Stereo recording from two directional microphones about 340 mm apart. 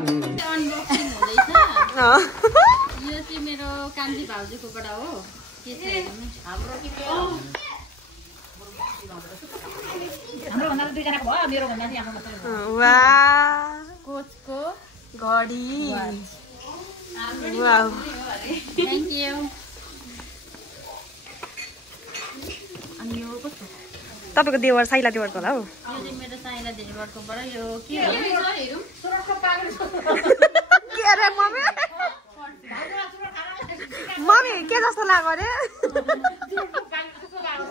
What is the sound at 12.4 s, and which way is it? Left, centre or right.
Speech, centre.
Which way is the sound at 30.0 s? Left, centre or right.
Centre.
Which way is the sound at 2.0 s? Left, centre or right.
Centre.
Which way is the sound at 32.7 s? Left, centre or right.
Left.